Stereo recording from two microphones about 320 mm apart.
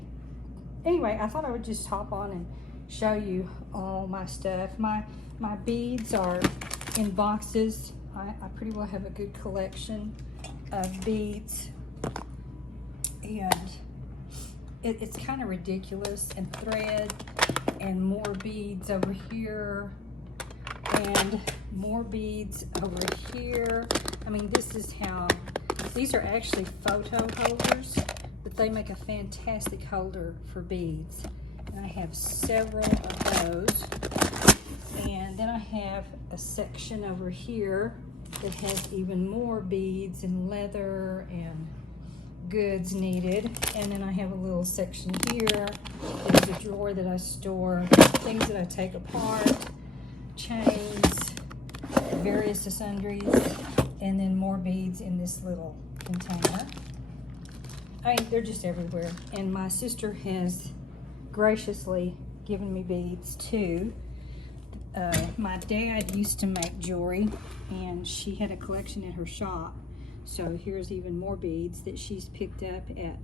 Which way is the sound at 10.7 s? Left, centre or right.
Centre.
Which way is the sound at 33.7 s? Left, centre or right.
Centre.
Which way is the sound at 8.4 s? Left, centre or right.
Centre.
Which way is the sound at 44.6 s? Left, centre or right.
Centre.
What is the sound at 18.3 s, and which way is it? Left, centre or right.
Speech, centre.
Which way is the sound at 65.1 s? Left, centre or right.
Centre.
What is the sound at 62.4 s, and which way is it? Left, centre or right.
A woman's voice, centre.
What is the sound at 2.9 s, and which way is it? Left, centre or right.
Speech, centre.